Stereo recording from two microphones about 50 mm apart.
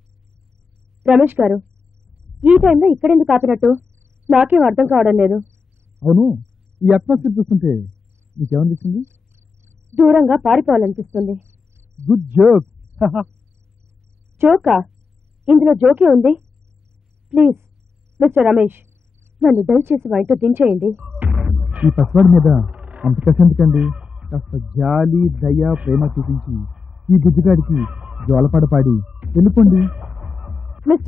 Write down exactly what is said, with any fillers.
రమేష్ గారు, ఈ టైంలో ఇక్కడెందుకు ఆపినట్టు నాకేం అర్థం కావడం లేదు. అవును, ఈ అట్మాస్ఫియర్ చూస్తుంటే నీకేమనిపిస్తుంది? దూరంగా పారిపోవాలనిపిస్తుంది. Good joke. జోకా? ఇందులో జోకే ఉంది. ప్లీజ్ మిస్టర్ రమేష్, నన్ను దయచేసి మా ఇంట్లో దించేయండి. ఈ పసివాడి మీద అంత కసెందుకండి? కాస్త జాలి దయ ప్రేమ చూపించి ఈ బుజ్జిగాడికి జోలపాడ పాడి వెళ్ళిపోండి. మిస్టర్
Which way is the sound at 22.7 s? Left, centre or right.
Right.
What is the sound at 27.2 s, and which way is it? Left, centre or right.
Speech, centre.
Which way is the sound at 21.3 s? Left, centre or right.
Centre.